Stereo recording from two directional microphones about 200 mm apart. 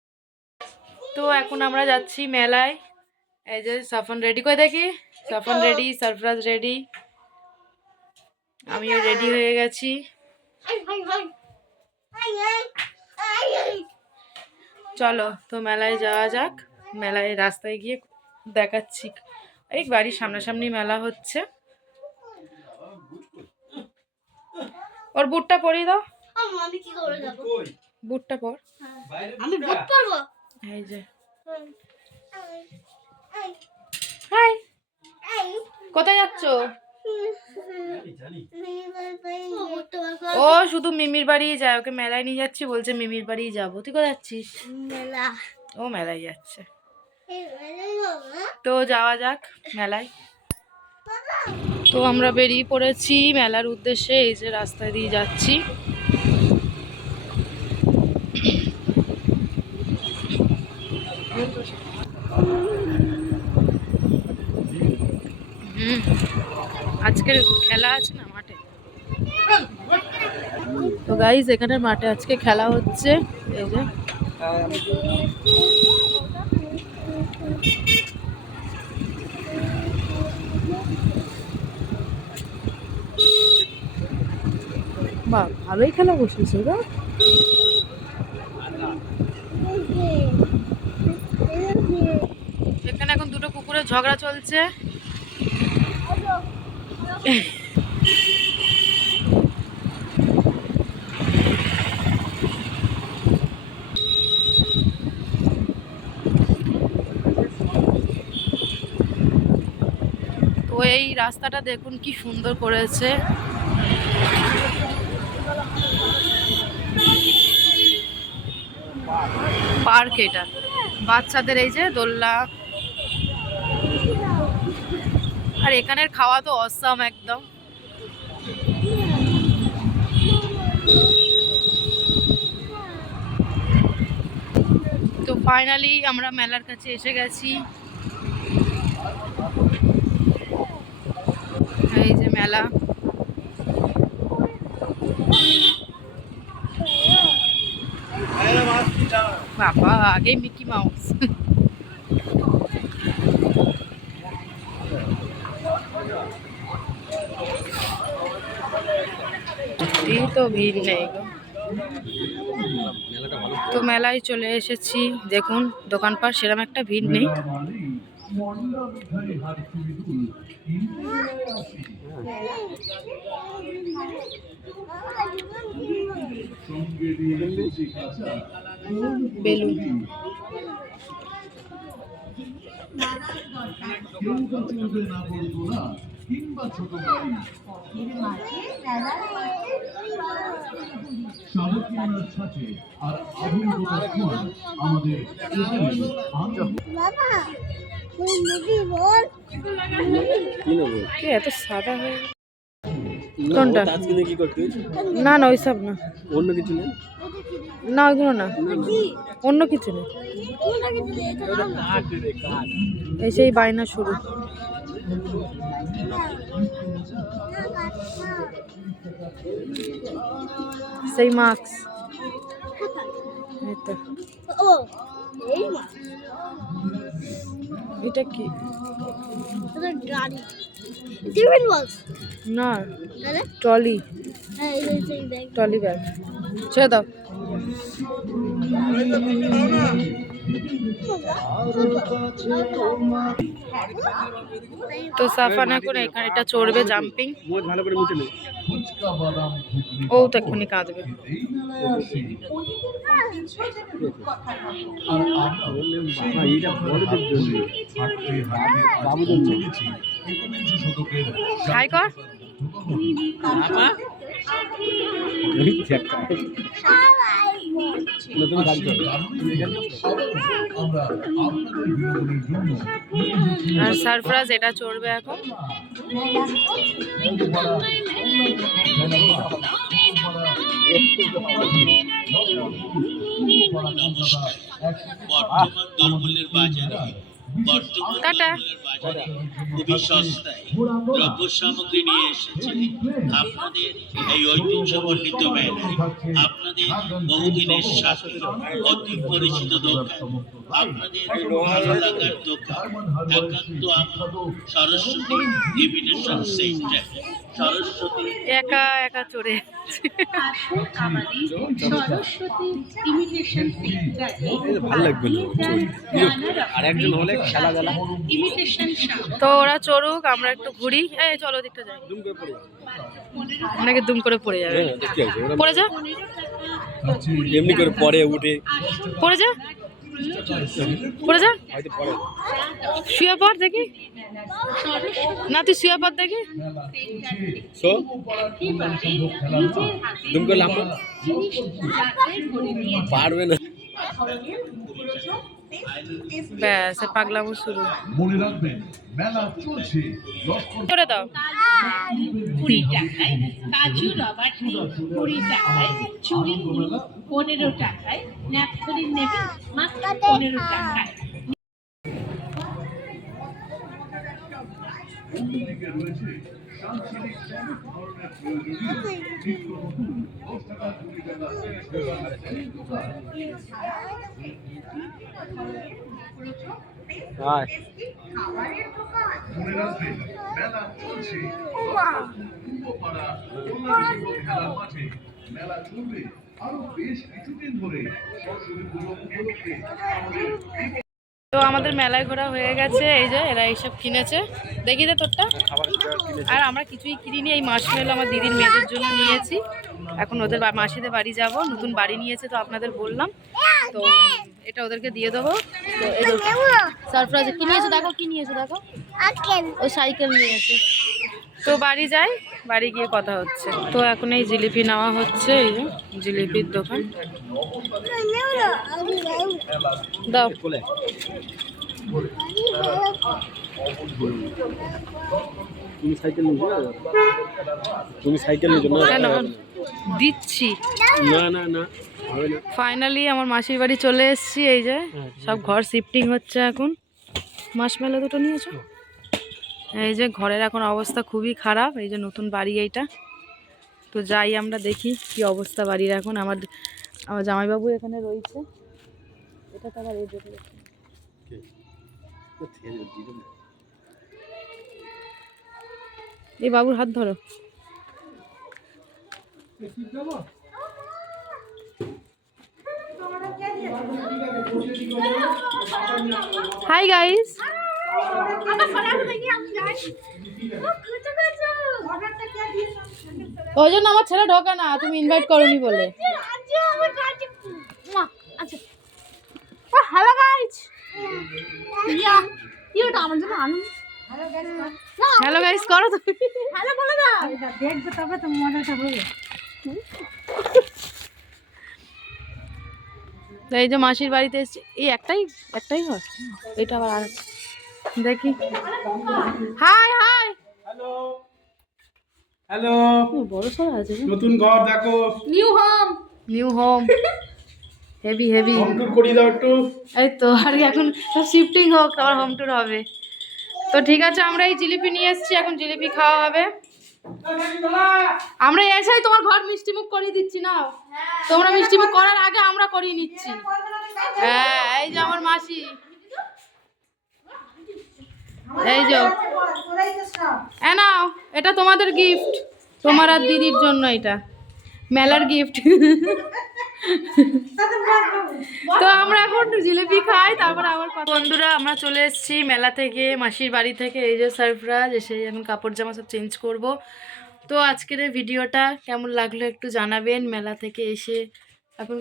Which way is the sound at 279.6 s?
50° left (ahead or behind).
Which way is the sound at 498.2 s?
5° left (ahead or behind).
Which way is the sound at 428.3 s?
65° left (ahead or behind).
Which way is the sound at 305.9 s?
60° left (ahead or behind).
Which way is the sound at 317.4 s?
20° left (ahead or behind).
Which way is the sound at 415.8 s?
10° left (ahead or behind).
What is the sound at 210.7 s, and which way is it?
Speech, 25° left (ahead or behind).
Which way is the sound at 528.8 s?
5° left (ahead or behind).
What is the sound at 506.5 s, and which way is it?
Speech, 10° right (ahead or behind).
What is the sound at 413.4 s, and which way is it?
Speech, 10° right (ahead or behind).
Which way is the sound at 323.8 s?
25° left (ahead or behind).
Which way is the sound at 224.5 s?
45° left (ahead or behind).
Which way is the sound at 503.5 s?
30° left (ahead or behind).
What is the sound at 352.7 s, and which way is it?
A woman's voice, 35° left (ahead or behind).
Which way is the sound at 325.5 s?
35° left (ahead or behind).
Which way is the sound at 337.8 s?
55° left (ahead or behind).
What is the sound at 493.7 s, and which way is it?
Speech, centre (ahead or behind).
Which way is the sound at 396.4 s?
5° right (ahead or behind).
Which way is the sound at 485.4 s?
5° right (ahead or behind).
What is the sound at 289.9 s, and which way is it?
A man's voice, 65° left (ahead or behind).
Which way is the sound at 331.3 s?
25° left (ahead or behind).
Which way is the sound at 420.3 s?
20° left (ahead or behind).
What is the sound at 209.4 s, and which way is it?
Speech, 10° right (ahead or behind).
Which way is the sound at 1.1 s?
10° left (ahead or behind).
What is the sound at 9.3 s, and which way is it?
Speech, 5° left (ahead or behind).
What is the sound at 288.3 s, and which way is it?
Speech, centre (ahead or behind).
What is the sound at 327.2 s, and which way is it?
Speech, 60° left (ahead or behind).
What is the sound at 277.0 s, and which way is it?
Speech, 65° left (ahead or behind).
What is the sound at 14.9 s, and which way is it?
Speech, centre (ahead or behind).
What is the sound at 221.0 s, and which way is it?
Speech, 10° right (ahead or behind).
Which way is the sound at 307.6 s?
10° right (ahead or behind).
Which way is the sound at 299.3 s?
65° left (ahead or behind).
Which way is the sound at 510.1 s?
25° left (ahead or behind).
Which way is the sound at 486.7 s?
15° left (ahead or behind).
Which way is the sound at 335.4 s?
35° left (ahead or behind).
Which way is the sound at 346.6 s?
Centre (ahead or behind).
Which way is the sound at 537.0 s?
5° right (ahead or behind).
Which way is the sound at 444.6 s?
10° right (ahead or behind).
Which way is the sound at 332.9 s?
30° left (ahead or behind).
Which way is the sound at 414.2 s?
20° left (ahead or behind).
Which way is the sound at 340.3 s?
55° left (ahead or behind).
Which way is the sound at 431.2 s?
65° left (ahead or behind).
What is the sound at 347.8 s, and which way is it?
A man's voice, 60° left (ahead or behind).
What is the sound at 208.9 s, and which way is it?
Speech, 15° left (ahead or behind).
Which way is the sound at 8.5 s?
5° left (ahead or behind).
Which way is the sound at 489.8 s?
5° right (ahead or behind).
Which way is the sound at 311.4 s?
55° left (ahead or behind).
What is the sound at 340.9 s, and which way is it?
A child's voice, 35° left (ahead or behind).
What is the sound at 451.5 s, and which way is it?
Speech, 60° right (ahead or behind).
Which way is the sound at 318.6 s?
65° left (ahead or behind).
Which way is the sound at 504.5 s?
40° left (ahead or behind).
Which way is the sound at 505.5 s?
55° right (ahead or behind).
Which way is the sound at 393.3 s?
25° left (ahead or behind).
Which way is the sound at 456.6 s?
35° right (ahead or behind).